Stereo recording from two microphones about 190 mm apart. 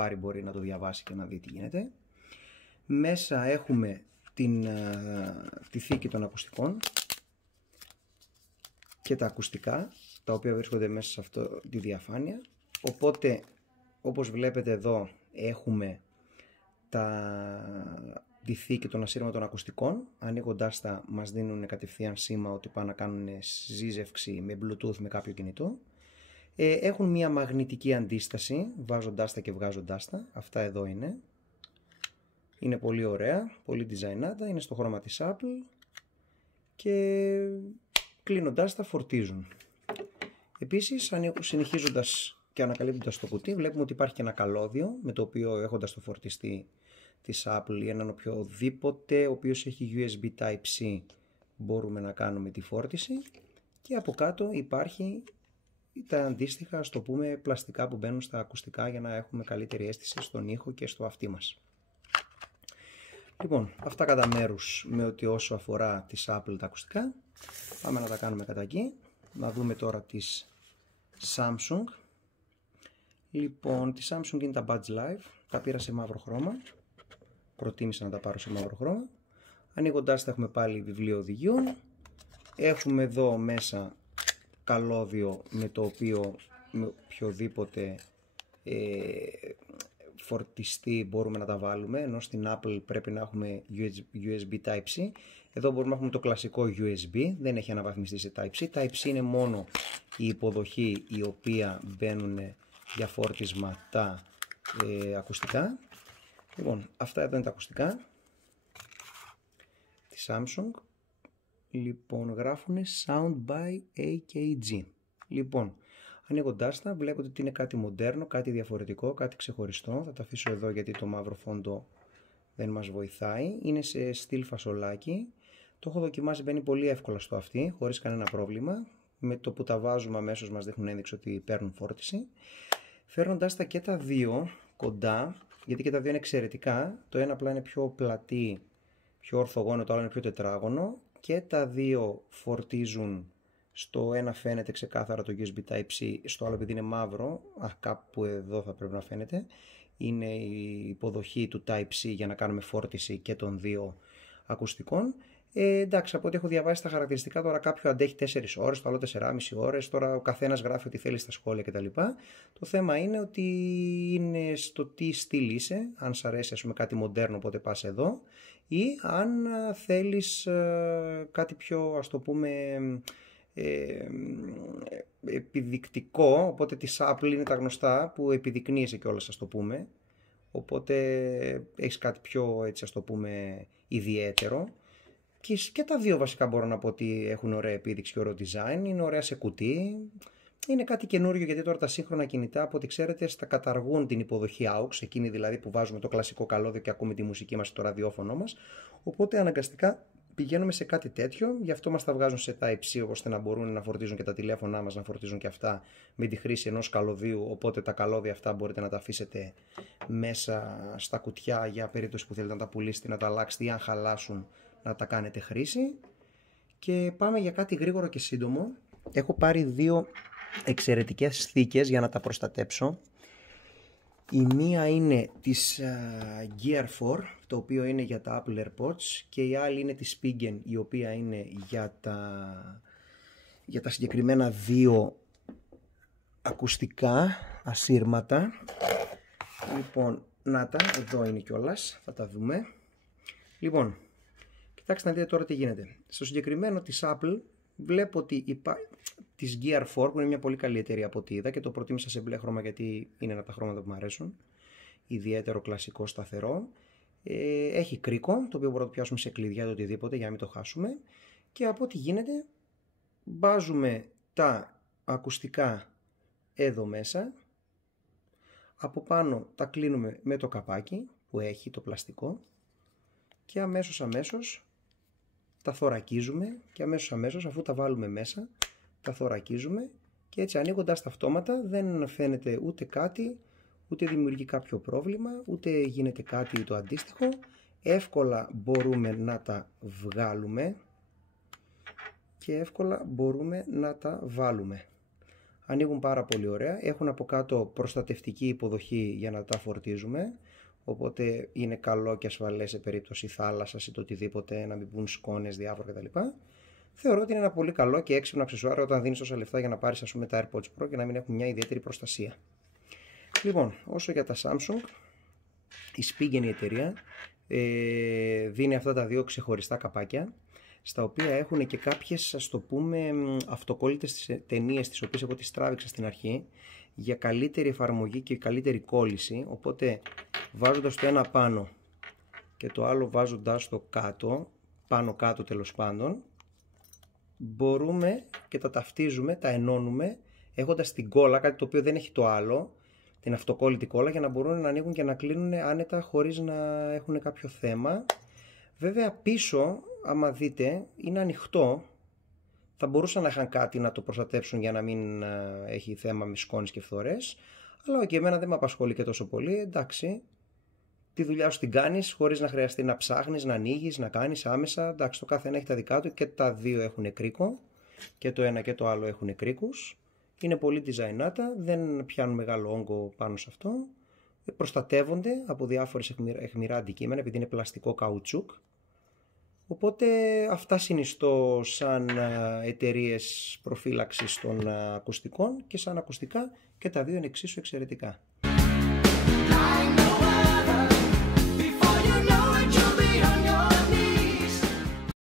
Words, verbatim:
Μπορεί να το διαβάσει και να δει τι γίνεται. Μέσα έχουμε την, τη θήκη των ακουστικών και τα ακουστικά, τα οποία βρίσκονται μέσα σε αυτό τη διαφάνεια. Οπότε, όπως βλέπετε εδώ, έχουμε τα, τη θήκη των ασύρματων ακουστικών. Ανοίγοντας τα μας δίνουν κατευθείαν σήμα ότι πάνε να κάνουν σύζευξη με Bluetooth με κάποιο κινητό. Ε, έχουν μια μαγνητική αντίσταση, βάζοντάς τα και βγάζοντάς τα. Αυτά εδώ είναι. Είναι πολύ ωραία, πολύ designaτα, είναι στο χρώμα της Apple και κλείνοντάς τα φορτίζουν. Επίσης, συνεχίζοντας και ανακαλύπτοντας το κουτί, βλέπουμε ότι υπάρχει και ένα καλώδιο με το οποίο, έχοντας το φορτιστή της Apple ή έναν οποιοδήποτε ο οποίος έχει γιου ες μπι Type-C, μπορούμε να κάνουμε τη φόρτιση. Και από κάτω υπάρχει τα αντίστοιχα, ας το πούμε, πλαστικά που μπαίνουν στα ακουστικά για να έχουμε καλύτερη αίσθηση στον ήχο και στο αυτί μας. Λοιπόν, αυτά κατά μέρους με ότι όσο αφορά τις Apple τα ακουστικά. Πάμε να τα κάνουμε κατά εκεί. Να δούμε τώρα τις Samsung. Λοιπόν, τις Samsung είναι τα Buds Live. Τα πήρα σε μαύρο χρώμα. Προτίμησα να τα πάρω σε μαύρο χρώμα. Ανοίγοντάς τα έχουμε πάλι βιβλίο οδηγιών. Έχουμε εδώ μέσα καλώδιο με το οποίο με οποιοδήποτε ε, φορτιστή μπορούμε να τα βάλουμε, ενώ στην Apple πρέπει να έχουμε γιου ες μπι Type-C. Εδώ μπορούμε να έχουμε το κλασικό γιου ες μπι, δεν έχει αναβαθμιστεί σε Type-C. Type-C είναι μόνο η υποδοχή η οποία μπαίνουν για φόρτισμα τα ε, ακουστικά. Λοιπόν, αυτά εδώ είναι τα ακουστικά τη Samsung. Λοιπόν, γράφουν Sound by έι κέι τζι. Λοιπόν, ανοίγοντάς τα βλέπετε ότι είναι κάτι μοντέρνο, κάτι διαφορετικό, κάτι ξεχωριστό. Θα τα αφήσω εδώ γιατί το μαύρο φόντο δεν μας βοηθάει. Είναι σε στυλ φασολάκι. Το έχω δοκιμάσει, μπαίνει πολύ εύκολα στο αυτί, χωρίς κανένα πρόβλημα. Με το που τα βάζουμε αμέσως μας δείχνουν ένδειξη ότι παίρνουν φόρτιση. Φέρνοντας τα και τα δύο κοντά, γιατί και τα δύο είναι εξαιρετικά. Το ένα απλά είναι πιο πλατή, πιο ορθογώνο, το άλλο είναι πιο τετράγωνο. Και τα δύο φορτίζουν. Στο ένα φαίνεται ξεκάθαρα το γιου ες μπι Type-C, στο άλλο επειδή είναι μαύρο, α, κάπου εδώ θα πρέπει να φαίνεται, είναι η υποδοχή του Type-C για να κάνουμε φόρτιση και των δύο ακουστικών. Ε, εντάξει, από ό,τι έχω διαβάσει τα χαρακτηριστικά, τώρα κάποιο αντέχει τέσσερις ώρες, το άλλο τέσσερις και μισή ώρες, τώρα ο καθένας γράφει ό,τι θέλει στα σχόλια κτλ. Το θέμα είναι ότι είναι στο τι στυλ είσαι, αν σ' αρέσει ας πούμε κάτι μοντέρνο οπότε πας εδώ, ή αν θέλεις ε, κάτι πιο, ας το πούμε, Ε, επιδεικτικό, οπότε της Apple είναι τα γνωστά που επιδεικνύεσαι κιόλας, ας το πούμε, οπότε έχεις κάτι πιο, έτσι ας το πούμε, ιδιαίτερο. Και, και τα δύο βασικά μπορώ να πω ότι έχουν ωραία επίδειξη και ωραίο design, είναι ωραία σε κουτί, είναι κάτι καινούριο γιατί τώρα τα σύγχρονα κινητά από ό,τι ξέρετε στα καταργούν την υποδοχή aux, εκείνη δηλαδή που βάζουμε το κλασικό καλώδιο και ακούμε τη μουσική μας στο ραδιόφωνο μας, οπότε αναγκαστικά πηγαίνουμε σε κάτι τέτοιο, γι' αυτό μας τα βγάζουν σε Type-C ώστε να μπορούν να φορτίζουν και τα τηλέφωνά μας, να φορτίζουν και αυτά με τη χρήση ενός καλωδίου, οπότε τα καλώδια αυτά μπορείτε να τα αφήσετε μέσα στα κουτιά για περίπτωση που θέλετε να τα πουλήσετε, να τα αλλάξετε ή αν χαλάσουν να τα κάνετε χρήση. Και πάμε για κάτι γρήγορο και σύντομο. Έχω πάρει δύο εξαιρετικές θήκες για να τα προστατέψω. Η μία είναι της uh, Gear φορ, το οποίο είναι για τα Apple AirPods, και η άλλη είναι της Spigen, η οποία είναι για τα, για τα συγκεκριμένα δύο ακουστικά ασύρματα. Λοιπόν, να τα, εδώ είναι κιόλας, θα τα δούμε. Λοιπόν, κοιτάξτε να δείτε τώρα τι γίνεται. Στο συγκεκριμένο της Apple βλέπω ότι υπάρχει της Gear φορ, που είναι μια πολύ καλή εταιρεία από ό,τι είδα, και το προτίμησα σε μπλε χρώμα γιατί είναι ένα από τα χρώματα που μου αρέσουν. Ιδιαίτερο, κλασικό, σταθερό. Ε, έχει κρίκο, το οποίο μπορούμε να το πιάσουμε σε κλειδιά ή οτιδήποτε για να μην το χάσουμε. Και από ό,τι γίνεται, βάζουμε τα ακουστικά εδώ μέσα. Από πάνω τα κλείνουμε με το καπάκι που έχει το πλαστικό. Και αμέσως αμέσως τα θωρακίζουμε. Και αμέσως αμέσως, αφού τα βάλουμε μέσα, τα θωρακίζουμε, και έτσι ανοίγοντας τα αυτόματα δεν φαίνεται ούτε κάτι, ούτε δημιουργεί κάποιο πρόβλημα, ούτε γίνεται κάτι το αντίστοιχο. Εύκολα μπορούμε να τα βγάλουμε και εύκολα μπορούμε να τα βάλουμε. Ανοίγουν πάρα πολύ ωραία, έχουν από κάτω προστατευτική υποδοχή για να τα φορτίζουμε, οπότε είναι καλό και ασφαλές σε περίπτωση θάλασσας ή το οτιδήποτε, να μην μπουν σκόνες, διάφορα κτλ. Θεωρώ ότι είναι ένα πολύ καλό και έξυπνο αξεσουάριο όταν δίνεις τόσα λεφτά για να πάρεις, ας πούμε, τα AirPods Pro και να μην έχουν μια ιδιαίτερη προστασία. Λοιπόν, όσο για τα Samsung, η Spigen η εταιρεία ε, δίνει αυτά τα δύο ξεχωριστά καπάκια, στα οποία έχουν και κάποιες, ας το πούμε, αυτοκόλλητες ταινίες, τις οποίες εγώ τις τράβηξα στην αρχή, για καλύτερη εφαρμογή και καλύτερη κόλληση. Οπότε βάζοντας το ένα πάνω και το άλλο βάζοντας το κάτω, πάνω κάτω τέλος πάντων, μπορούμε και τα ταυτίζουμε, τα ενώνουμε, έχοντας την κόλλα, κάτι το οποίο δεν έχει το άλλο, την αυτοκόλλητη κόλλα, για να μπορούν να ανοίγουν και να κλείνουν άνετα χωρίς να έχουν κάποιο θέμα. Βέβαια πίσω, άμα δείτε, είναι ανοιχτό. Θα μπορούσαν να είχαν κάτι να το προστατέψουν για να μην έχει θέμα με σκόνες και φθορές, αλλά και εμένα δεν με απασχολεί και τόσο πολύ. Εντάξει, τη δουλειά σου την κάνεις χωρίς να χρειαστεί να ψάχνεις, να ανοίγεις, να κάνεις άμεσα. Εντάξει, το κάθε ένα έχει τα δικά του και τα δύο έχουν κρίκο, και το ένα και το άλλο έχουν κρίκους. Είναι πολύ designaτα, δεν πιάνουν μεγάλο όγκο πάνω σε αυτό. Προστατεύονται από διάφορες αιχμηρά αντικείμενα επειδή είναι πλαστικό καουτσούκ. Οπότε αυτά συνιστώ σαν εταιρείες προφύλαξης των ακουστικών, και σαν ακουστικά και τα δύο είναι εξίσου εξαιρετικά.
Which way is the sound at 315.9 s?
45° left (ahead or behind).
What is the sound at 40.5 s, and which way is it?
Speech, 40° left (ahead or behind).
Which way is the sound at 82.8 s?
40° left (ahead or behind).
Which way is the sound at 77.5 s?
35° left (ahead or behind).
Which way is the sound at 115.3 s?
40° left (ahead or behind).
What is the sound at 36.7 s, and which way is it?
Speech, 40° left (ahead or behind).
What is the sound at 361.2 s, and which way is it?
Speech, 45° left (ahead or behind).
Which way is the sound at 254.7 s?
40° left (ahead or behind).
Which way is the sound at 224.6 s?
25° left (ahead or behind).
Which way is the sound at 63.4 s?
40° left (ahead or behind).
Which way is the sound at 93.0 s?
40° left (ahead or behind).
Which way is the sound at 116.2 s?
40° left (ahead or behind).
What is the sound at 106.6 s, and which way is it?
Speech, 40° left (ahead or behind).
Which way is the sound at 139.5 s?
35° left (ahead or behind).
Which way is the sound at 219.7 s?
25° left (ahead or behind).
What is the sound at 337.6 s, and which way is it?
Speech, 45° left (ahead or behind).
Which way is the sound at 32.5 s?
35° left (ahead or behind).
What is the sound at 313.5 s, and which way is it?
Speech, 40° left (ahead or behind).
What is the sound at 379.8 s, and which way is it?
Speech, 40° left (ahead or behind).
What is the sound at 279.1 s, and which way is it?
Speech, 45° left (ahead or behind).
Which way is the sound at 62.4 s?
40° left (ahead or behind).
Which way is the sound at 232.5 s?
45° left (ahead or behind).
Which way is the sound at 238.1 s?
35° left (ahead or behind).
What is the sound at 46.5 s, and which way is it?
Speech, 40° left (ahead or behind).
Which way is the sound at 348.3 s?
45° left (ahead or behind).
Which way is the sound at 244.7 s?
45° left (ahead or behind).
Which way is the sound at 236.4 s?
55° left (ahead or behind).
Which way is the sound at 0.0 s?
40° left (ahead or behind).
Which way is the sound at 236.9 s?
25° left (ahead or behind).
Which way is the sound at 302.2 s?
40° left (ahead or behind).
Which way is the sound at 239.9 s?
65° left (ahead or behind).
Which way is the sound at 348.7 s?
45° left (ahead or behind).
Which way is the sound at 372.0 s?
40° left (ahead or behind).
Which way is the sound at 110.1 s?
40° left (ahead or behind).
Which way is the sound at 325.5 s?
40° left (ahead or behind).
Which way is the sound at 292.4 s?
50° left (ahead or behind).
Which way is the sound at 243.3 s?
50° left (ahead or behind).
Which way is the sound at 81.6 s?
20° left (ahead or behind).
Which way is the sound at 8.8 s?
40° left (ahead or behind).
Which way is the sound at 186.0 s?
40° left (ahead or behind).